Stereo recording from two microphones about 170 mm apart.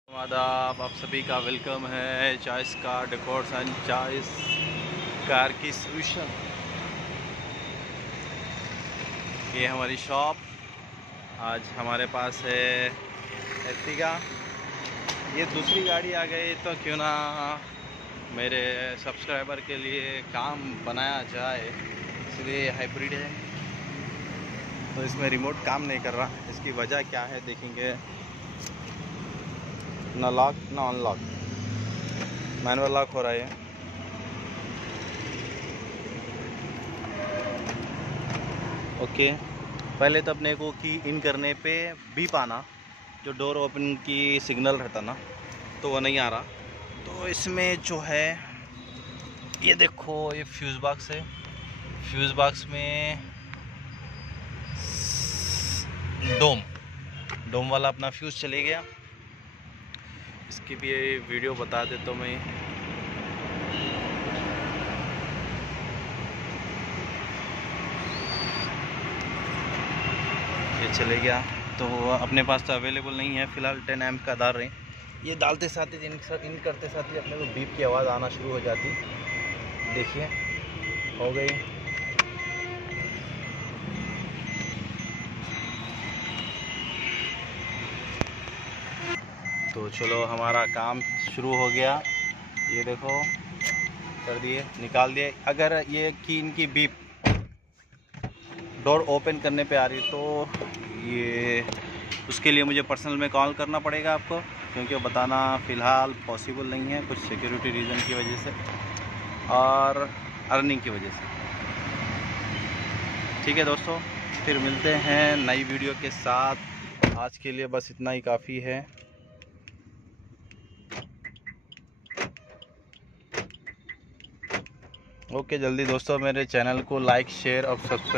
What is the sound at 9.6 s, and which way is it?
Speech, centre (ahead or behind).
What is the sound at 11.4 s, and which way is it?
Speech, 10° right (ahead or behind).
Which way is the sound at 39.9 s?
25° right (ahead or behind).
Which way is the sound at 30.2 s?
20° right (ahead or behind).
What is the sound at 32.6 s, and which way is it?
Speech, 20° right (ahead or behind).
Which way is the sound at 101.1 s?
Centre (ahead or behind).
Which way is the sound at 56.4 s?
10° left (ahead or behind).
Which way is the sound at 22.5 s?
Centre (ahead or behind).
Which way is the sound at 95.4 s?
15° left (ahead or behind).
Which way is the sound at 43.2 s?
35° right (ahead or behind).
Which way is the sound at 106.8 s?
15° left (ahead or behind).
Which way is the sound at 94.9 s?
Centre (ahead or behind).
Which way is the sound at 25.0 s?
15° right (ahead or behind).